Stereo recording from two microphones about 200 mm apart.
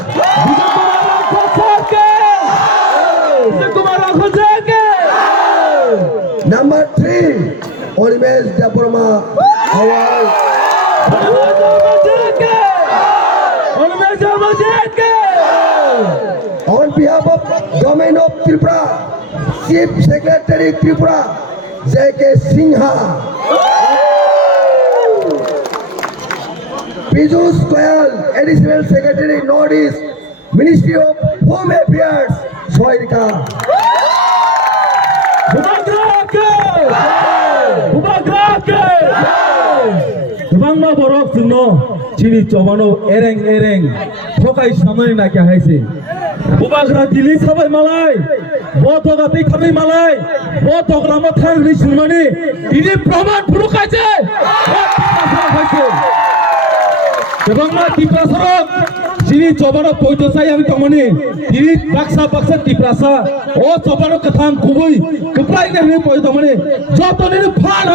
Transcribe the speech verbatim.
Number three, Orimesh Diaporama Award. On behalf of Government of Tripura, Chief Secretary Tripura, J K Sinha. Piyush Goyal, Additional Secretary Northeast, Ministry of Home Affairs, Soirika. Bangma borok sungno chini chobano ereng ereng thokai samai na kya haise bubagra dili sabai malai botoga tei khamai malai botogra ma thai ni sunmani ini praman phurukaise haise bangma tiprasarok chini chobano poito sai ami tomani ini baksa baksa tiprasa o chobano kathang kubui kuplai ne poito tomani jotoni phan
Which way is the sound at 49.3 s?
55° right (ahead or behind).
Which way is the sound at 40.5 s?
60° right (ahead or behind).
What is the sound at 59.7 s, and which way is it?
A man's voice, 60° right (ahead or behind).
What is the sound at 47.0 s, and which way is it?
A man's voice, 55° right (ahead or behind).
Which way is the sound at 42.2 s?
55° right (ahead or behind).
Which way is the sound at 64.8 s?
60° right (ahead or behind).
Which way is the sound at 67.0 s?
35° right (ahead or behind).